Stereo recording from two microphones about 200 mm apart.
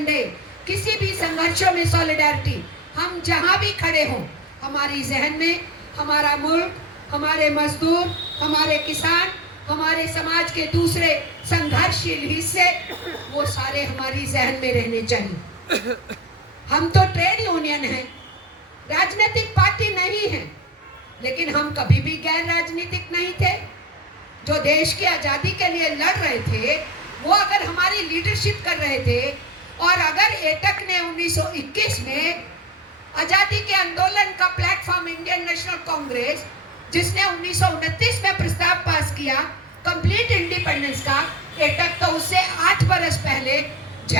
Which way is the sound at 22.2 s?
55° left (ahead or behind).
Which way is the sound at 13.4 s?
55° left (ahead or behind).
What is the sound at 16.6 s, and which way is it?
A woman's voice, 55° left (ahead or behind).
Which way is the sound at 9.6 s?
55° left (ahead or behind).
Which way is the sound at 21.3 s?
55° left (ahead or behind).